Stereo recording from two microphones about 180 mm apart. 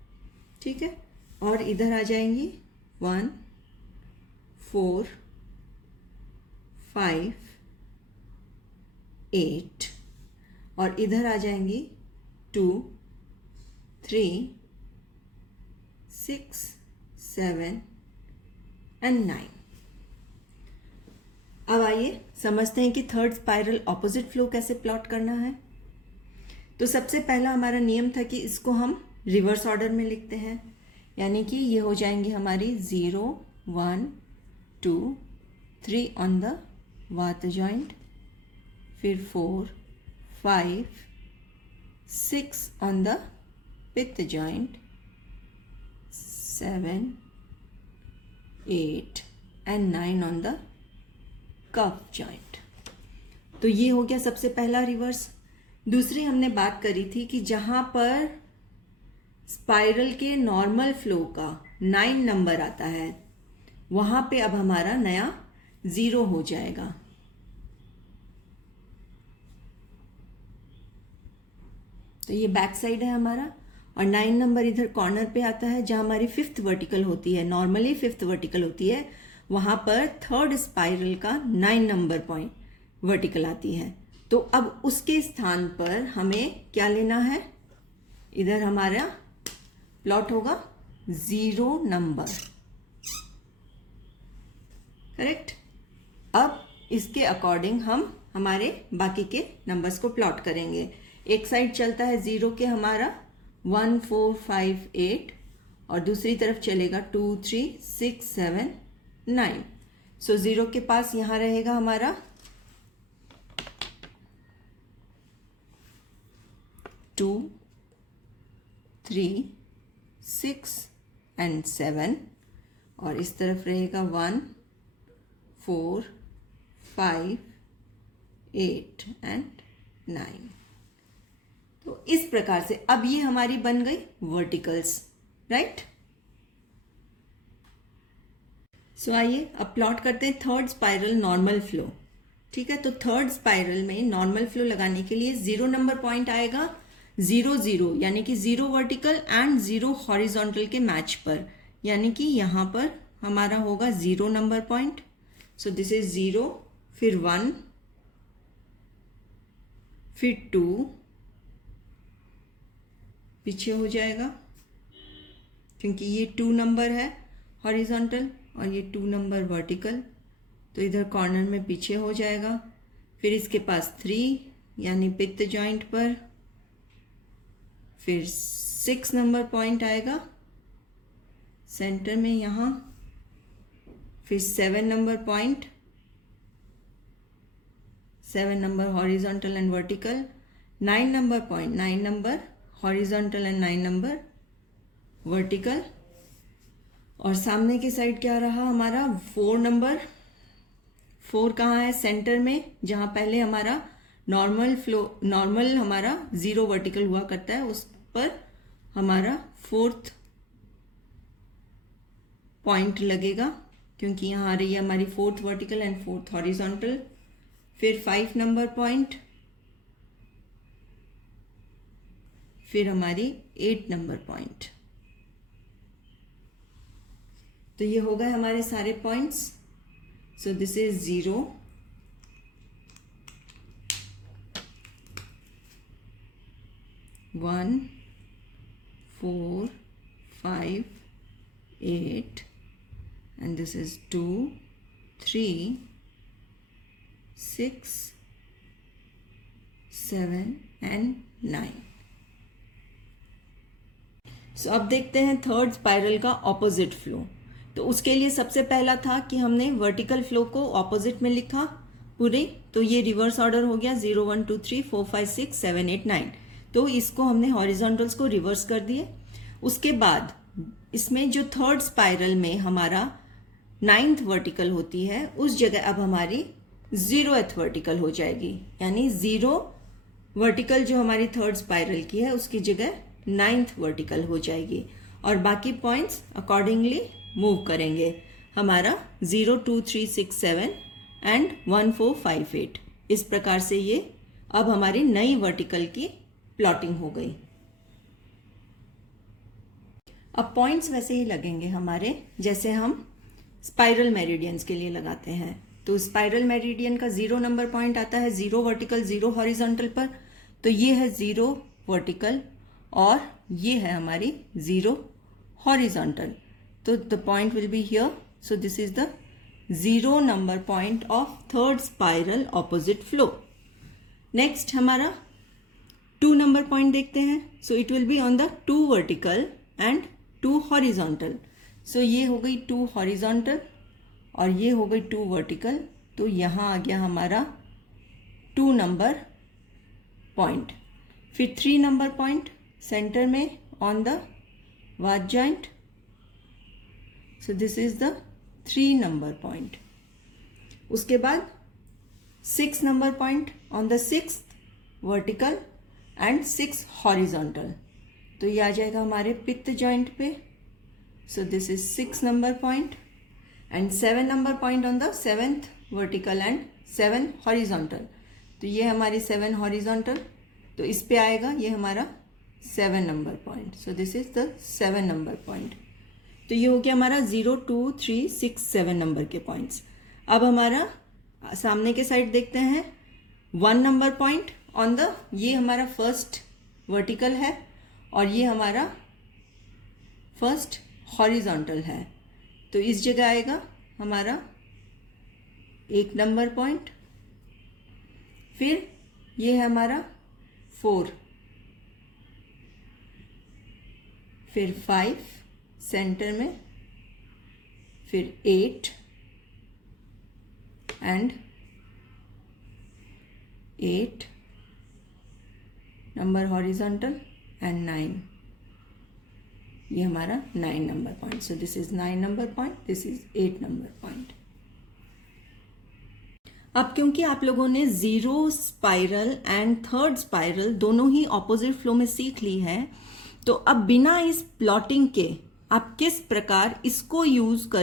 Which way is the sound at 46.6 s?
50° left (ahead or behind).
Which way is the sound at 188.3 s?
55° left (ahead or behind).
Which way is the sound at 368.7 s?
50° left (ahead or behind).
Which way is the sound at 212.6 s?
60° left (ahead or behind).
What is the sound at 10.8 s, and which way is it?
A woman's voice, 55° left (ahead or behind).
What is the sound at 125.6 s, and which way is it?
Speech, 55° left (ahead or behind).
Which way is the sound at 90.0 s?
50° left (ahead or behind).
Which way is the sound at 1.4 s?
55° left (ahead or behind).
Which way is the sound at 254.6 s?
35° left (ahead or behind).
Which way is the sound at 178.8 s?
50° left (ahead or behind).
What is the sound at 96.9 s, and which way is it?
A woman's voice, 50° left (ahead or behind).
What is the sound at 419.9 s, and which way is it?
A woman's voice, 50° left (ahead or behind).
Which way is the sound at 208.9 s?
55° left (ahead or behind).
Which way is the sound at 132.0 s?
45° left (ahead or behind).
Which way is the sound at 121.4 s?
50° left (ahead or behind).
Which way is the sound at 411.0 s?
50° left (ahead or behind).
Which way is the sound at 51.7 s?
50° left (ahead or behind).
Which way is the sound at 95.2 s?
45° left (ahead or behind).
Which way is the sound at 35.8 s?
55° left (ahead or behind).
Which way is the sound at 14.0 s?
55° left (ahead or behind).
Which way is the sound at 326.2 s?
35° left (ahead or behind).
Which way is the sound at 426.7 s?
30° left (ahead or behind).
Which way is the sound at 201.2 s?
60° left (ahead or behind).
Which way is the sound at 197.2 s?
45° left (ahead or behind).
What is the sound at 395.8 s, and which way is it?
A woman's voice, 50° left (ahead or behind).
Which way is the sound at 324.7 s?
35° left (ahead or behind).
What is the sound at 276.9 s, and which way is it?
Speech, 40° left (ahead or behind).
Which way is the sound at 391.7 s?
50° left (ahead or behind).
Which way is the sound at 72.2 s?
55° left (ahead or behind).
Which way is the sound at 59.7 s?
50° left (ahead or behind).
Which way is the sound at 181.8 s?
55° left (ahead or behind).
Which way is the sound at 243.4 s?
55° left (ahead or behind).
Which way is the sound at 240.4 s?
65° left (ahead or behind).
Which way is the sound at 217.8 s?
50° left (ahead or behind).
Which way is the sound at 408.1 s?
50° left (ahead or behind).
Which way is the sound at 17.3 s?
55° left (ahead or behind).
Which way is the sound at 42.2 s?
50° left (ahead or behind).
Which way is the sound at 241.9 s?
60° left (ahead or behind).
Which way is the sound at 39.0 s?
55° left (ahead or behind).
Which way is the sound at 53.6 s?
35° left (ahead or behind).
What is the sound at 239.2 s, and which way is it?
Speech, 80° left.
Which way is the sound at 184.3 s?
50° left (ahead or behind).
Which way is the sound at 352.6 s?
45° left (ahead or behind).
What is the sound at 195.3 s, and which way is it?
A woman's voice, 55° left (ahead or behind).